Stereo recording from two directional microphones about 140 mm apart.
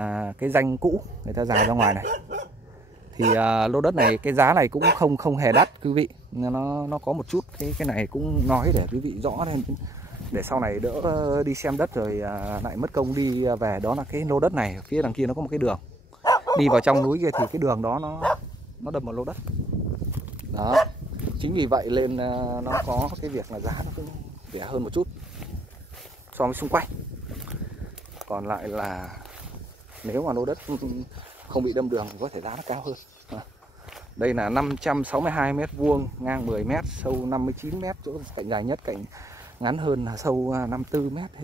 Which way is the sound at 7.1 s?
Centre (ahead or behind).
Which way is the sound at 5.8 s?
40° right (ahead or behind).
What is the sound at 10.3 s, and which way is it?
Speech, 15° right (ahead or behind).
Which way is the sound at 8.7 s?
40° right (ahead or behind).